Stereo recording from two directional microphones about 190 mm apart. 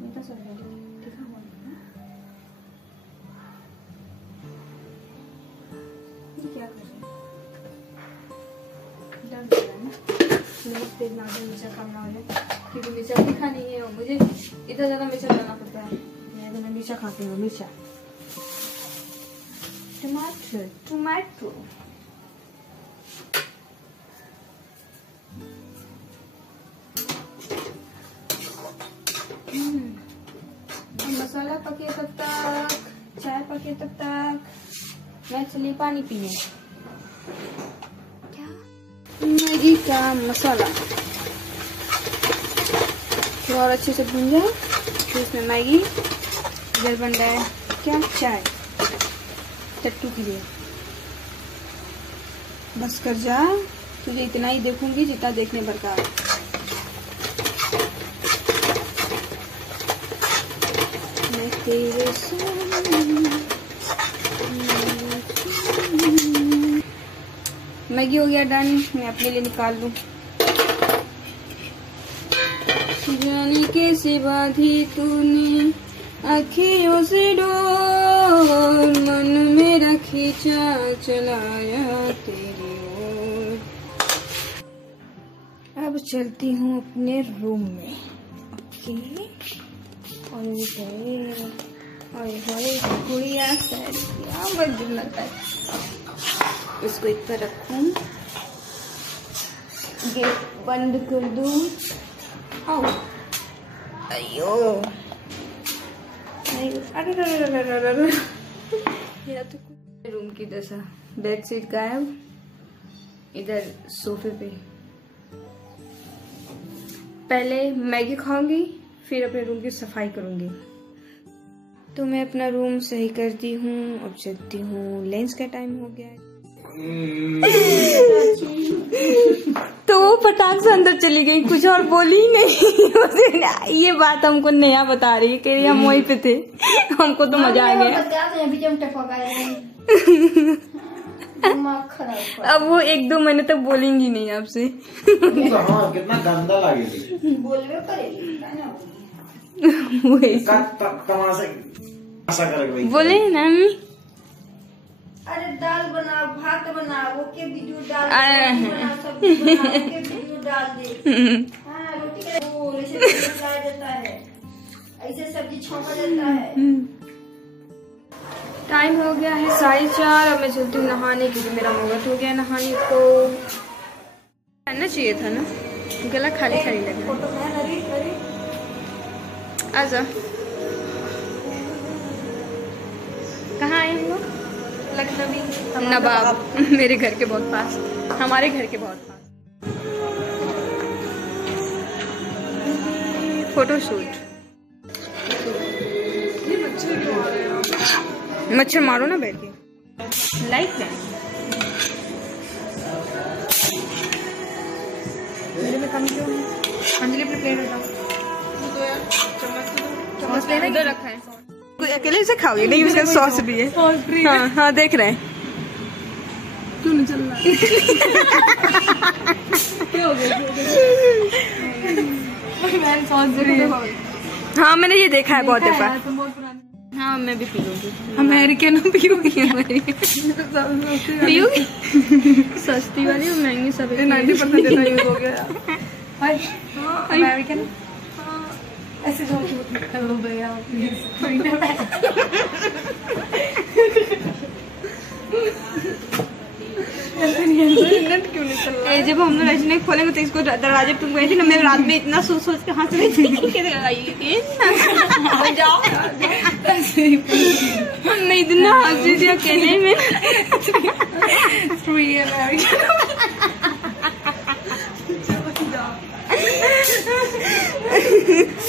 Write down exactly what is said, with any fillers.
Kita sudah di kamar. ये क्या कर रहे हैं? डर लग रहा है ना, मेरे पेट में आधा मिर्चा कम ना होने, क्योंकि मिर्चा तीखा नहीं है और मुझे इतना ज़्यादा मिर्चा डालना पड़ता है। मैं तो मैं मिर्चा खाती हूँ, मिर्चा। टमाटर, टमाटो। मसाला पके तब तक, चाय पके तब तक मैं चली पानी पीने। क्या? मैगी का मसाला और अच्छे से भून जाए, फिर इसमें मैगी इधर बन रहा है क्या, चाय टट्टू के लिए। बस कर जा, तुझे इतना ही देखूंगी जितना देखने भर का। मैं तेरे मैगी हो गया डन, मैं अपने लिए निकाल लूं। जाने के सिवा भी तूने आँखियों से डोर, मन मेरा खींचा चलाया तेरी ओर। अब चलती हूँ अपने रूम में। ओके, ओए गुड़िया सर क्या बदल लगता है। इसको एक पर रखूं, गेट बंद कर दूं। आओ, अयो, अरे मेरा तो रूम की दशा। बेडशीट गायब, इधर सोफे पे। पहले मैगी खाऊंगी, फिर अपने रूम की सफाई करूंगी। तो मैं अपना रूम सही करती हूँ, अब चलती हूँ। लंच का टाइम हो गया है। तो वो पटाख से अंदर चली गई, कुछ और बोली ही नहीं। ये बात हमको नया बता रही है, कह रही हम वहीं पे थे, हमको तो मजा आ गया। अब वो एक दो महीने तक बोलेंगी नहीं आपसे। कितना गंदा लगेगी, बोलवे बोले ना मम्मी। अरे दाल बना, भात बना, वो के वीडियो डाल दे, बना सब बना, वो के वीडियो डाल दे। हाँ, रोटी का वो ऐसे लगाया जाता है, ऐसे सब्जी छौंका जाता है। टाइम हो गया है साढ़े चार। अब मैं चलती हूँ नहाने, क्योंकि मेरा मुहूर्त हो गया नहाने को। खाना चाहिए था ना, गला खाली खाली लग रहा है। आजा, कहाँ आए हम लोग? लखनवी नवाब, मेरे घर के बहुत पास, हमारे घर के बहुत पास। फोटोशूट। मच्छर मारो ना बैठ के, लाइट है मेरे में कम क्यों है? अंजलि अपने प्लेट उठाओ, चम्मच लेना इधर रखा है। कोई अकेले से खाओगे नहीं, उसका सॉस भी है। हाँ हाँ देख रहे हैं। क्यों नहीं चल रहा? क्या हो गया? मैंने सॉस देखा। हाँ मैंने ये देखा है बहुत दफा। हाँ मैं भी पीऊंगी। अमेरिकन पीऊंगी, पीऊंगी सस्ती वाली और महंगी सब नाइन्टी परसेंट यूज हो गया। अमेरिकन ऐसे हेलो भैया जब हम लोग रेस्टोरेंट खोलेंगे तो इसको दरवाजे तुम गई थी ना, मैं रात में इतना सोच सोच के हंस रही थी। मैं इतना हंस रही थी अकेले में।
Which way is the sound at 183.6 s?
5° left (ahead or behind).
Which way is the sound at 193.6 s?
5° left (ahead or behind).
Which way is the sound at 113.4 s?
Centre (ahead or behind).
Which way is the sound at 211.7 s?
25° left (ahead or behind).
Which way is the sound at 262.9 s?
15° right (ahead or behind).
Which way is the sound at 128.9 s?
10° left (ahead or behind).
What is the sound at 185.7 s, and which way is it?
A woman's voice, centre (ahead or behind).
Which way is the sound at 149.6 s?
Centre (ahead or behind).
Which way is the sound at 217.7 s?
20° left (ahead or behind).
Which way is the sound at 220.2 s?
20° left (ahead or behind).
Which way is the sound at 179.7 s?
10° left (ahead or behind).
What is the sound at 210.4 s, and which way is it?
Speech, centre (ahead or behind).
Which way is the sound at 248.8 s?
5° right (ahead or behind).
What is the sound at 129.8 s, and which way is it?
A woman's voice, 15° left (ahead or behind).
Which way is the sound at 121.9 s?
Centre (ahead or behind).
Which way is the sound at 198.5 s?
15° left (ahead or behind).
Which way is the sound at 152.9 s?
Centre (ahead or behind).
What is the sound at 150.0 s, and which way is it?
A woman's voice, 15° left (ahead or behind).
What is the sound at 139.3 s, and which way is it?
A woman's voice, centre (ahead or behind).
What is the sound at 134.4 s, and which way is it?
A woman's voice, 25° left (ahead or behind).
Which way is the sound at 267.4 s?
10° right (ahead or behind).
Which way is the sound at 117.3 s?
Centre (ahead or behind).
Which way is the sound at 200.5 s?
Centre (ahead or behind).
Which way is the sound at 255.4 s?
5° left (ahead or behind).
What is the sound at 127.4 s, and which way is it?
A woman's voice, 15° left (ahead or behind).